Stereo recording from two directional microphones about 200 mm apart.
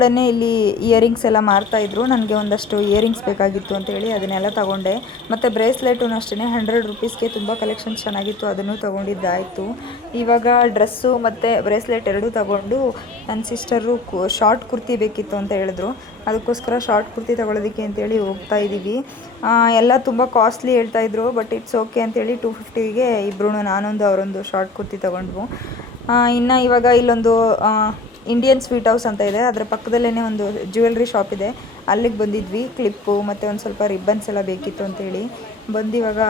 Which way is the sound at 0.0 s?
20° left (ahead or behind).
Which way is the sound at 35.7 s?
25° left (ahead or behind).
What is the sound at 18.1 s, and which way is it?
A woman's voice, 15° left (ahead or behind).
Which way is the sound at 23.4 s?
15° left (ahead or behind).